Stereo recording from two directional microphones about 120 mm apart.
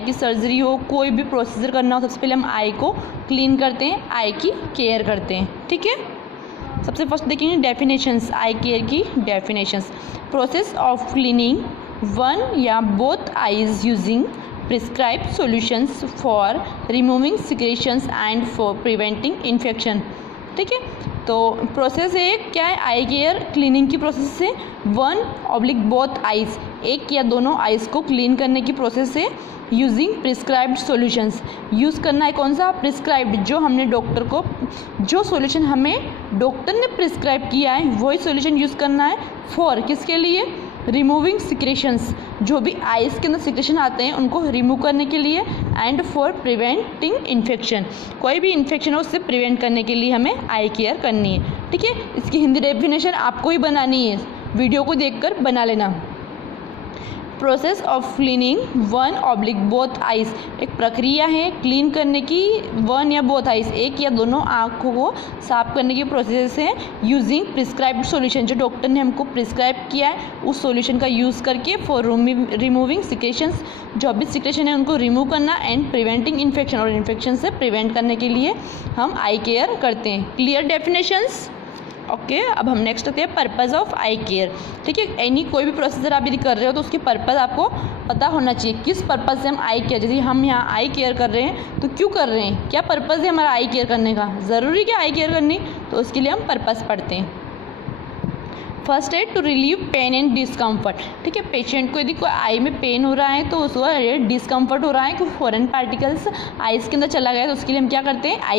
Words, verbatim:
कि सर्जरी हो, कोई भी प्रोसीजर करना हो, सबसे पहले हम आई को क्लीन करते हैं, आई की केयर करते हैं। ठीक है, सबसे फर्स्ट देखेंगे डेफिनेशंस, आई केयर की definitions. Process of cleaning one या both eyes using prescribed solutions for removing secretions and for preventing infection. ठीक है, तो प्रोसेस है क्या है, आई केयर क्लीनिंग की प्रोसेस है। वन ऑब्लिक बोथ आइज़, एक या दोनों आइज़ को क्लीन करने की प्रोसेस है। यूजिंग प्रिस्क्राइब्ड सॉल्यूशंस, यूज़ करना है कौन सा, प्रिस्क्राइब्ड, जो हमने डॉक्टर को, जो सॉल्यूशन हमें डॉक्टर ने प्रिस्क्राइब किया है वही सॉल्यूशन यूज़ करना है। फॉर किसके लिए, रिमूविंग सिक्रेशंस, जो भी आइज़ के अंदर सिक्रेशन आते हैं उनको रिमूव करने के लिए। एंड फॉर प्रिवेंटिंग इन्फेक्शन, कोई भी इन्फेक्शन हो उससे प्रिवेंट करने के लिए हमें आई केयर करनी है। ठीक है, इसकी हिंदी डेफिनेशन आपको ही बनानी है, वीडियो को देखकर बना लेना। Process of cleaning one oblique both eyes, एक प्रक्रिया है क्लीन करने की, वन या बोथ आइज़, एक या दोनों आँखों को साफ करने की प्रोसेस है। यूजिंग प्रिस्क्राइब्ड सॉल्यूशन, जो डॉक्टर ने हमको प्रिस्क्राइब किया है उस सॉल्यूशन का यूज़ करके। फॉर रिमूविंग सिक्रेशंस, जो भी सिक्रेशन है उनको रिमूव करना। एंड प्रिवेंटिंग इन्फेक्शन, और इन्फेक्शन से प्रिवेंट करने के लिए हम आई केयर करते हैं। Clear definitions. ओके okay, अब हम नेक्स्ट करते हैं पर्पज़ ऑफ आई केयर। ठीक है, एनी कोई भी प्रोसीजर आप यदि कर रहे हो तो उसकी पर्पज़ आपको पता होना चाहिए, किस पर्पज़ से हम आई केयर, जैसे हम यहाँ आई केयर कर रहे हैं तो क्यों कर रहे हैं, क्या पर्पज़ है हमारा आई केयर करने का, ज़रूरी क्या आई केयर करनी, तो उसके लिए हम पर्पज़ पढ़ते हैं। फर्स्ट है to relieve pain and discomfort. ठीक है, पेशेंट को यदि कोई आई में पेन हो रहा है तो उसको डिस्कम्फर्ट हो रहा है, कोई फॉरेन पार्टिकल्स आइज़ के अंदर चला गया तो उसके लिए हम क्या करते हैं, आई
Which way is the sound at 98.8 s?
50° left (ahead or behind).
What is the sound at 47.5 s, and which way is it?
A woman's voice, 55° left (ahead or behind).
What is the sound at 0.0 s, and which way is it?
A woman's voice, 40° left (ahead or behind).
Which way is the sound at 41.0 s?
30° left (ahead or behind).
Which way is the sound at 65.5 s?
40° left (ahead or behind).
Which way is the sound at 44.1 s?
30° left (ahead or behind).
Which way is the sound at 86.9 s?
45° left (ahead or behind).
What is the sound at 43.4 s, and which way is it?
A woman's voice, 40° left (ahead or behind).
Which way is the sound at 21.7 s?
40° left (ahead or behind).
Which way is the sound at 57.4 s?
45° left (ahead or behind).